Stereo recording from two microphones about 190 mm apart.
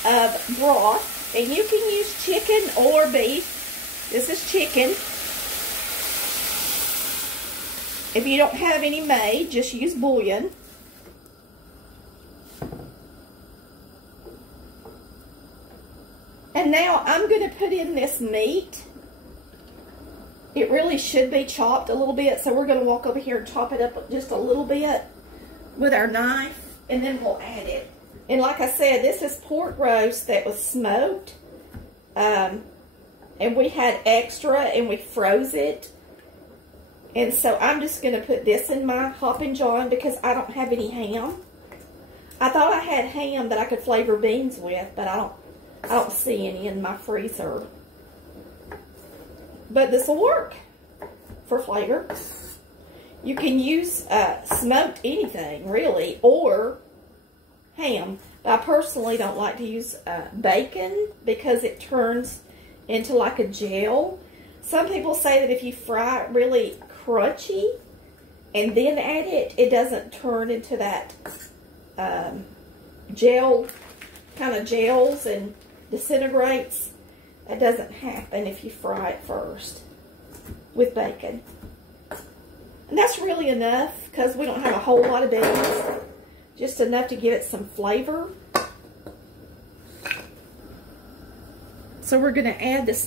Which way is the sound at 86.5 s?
30° right (ahead or behind).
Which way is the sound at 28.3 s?
35° right (ahead or behind).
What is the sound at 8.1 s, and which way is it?
Speech, 45° right (ahead or behind).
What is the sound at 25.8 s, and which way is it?
A woman's voice, 70° right (ahead or behind).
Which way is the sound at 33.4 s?
30° right (ahead or behind).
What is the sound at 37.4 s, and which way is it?
A woman's voice, 40° right (ahead or behind).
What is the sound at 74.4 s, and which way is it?
A woman's voice, 35° right (ahead or behind).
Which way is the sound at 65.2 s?
40° right (ahead or behind).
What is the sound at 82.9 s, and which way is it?
A woman's voice, 40° right (ahead or behind).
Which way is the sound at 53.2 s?
35° right (ahead or behind).